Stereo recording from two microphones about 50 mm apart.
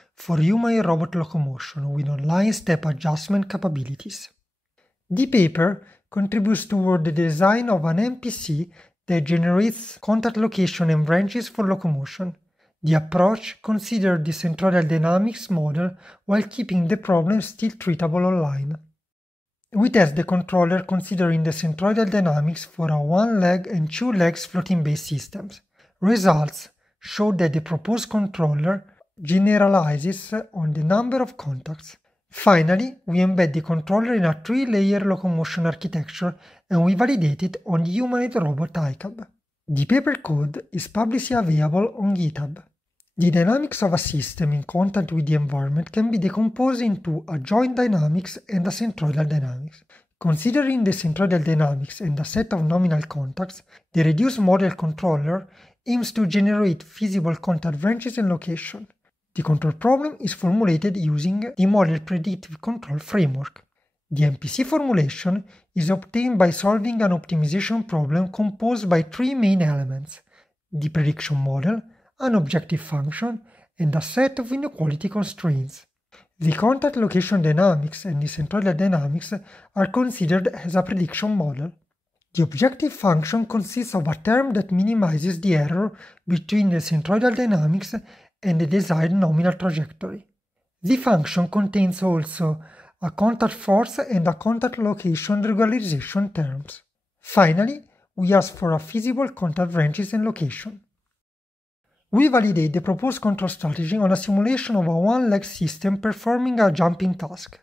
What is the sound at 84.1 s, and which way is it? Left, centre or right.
Speech, left.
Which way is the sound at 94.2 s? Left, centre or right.
Left.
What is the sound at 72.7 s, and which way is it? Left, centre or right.
Speech, right.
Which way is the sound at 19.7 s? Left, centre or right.
Left.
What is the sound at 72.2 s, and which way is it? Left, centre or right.
Speech, centre.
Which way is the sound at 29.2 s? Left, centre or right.
Left.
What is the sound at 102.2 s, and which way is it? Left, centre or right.
Speech, left.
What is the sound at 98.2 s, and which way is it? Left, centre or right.
Speech, left.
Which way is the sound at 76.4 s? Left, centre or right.
Left.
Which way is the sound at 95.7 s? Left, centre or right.
Left.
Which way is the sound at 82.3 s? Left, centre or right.
Left.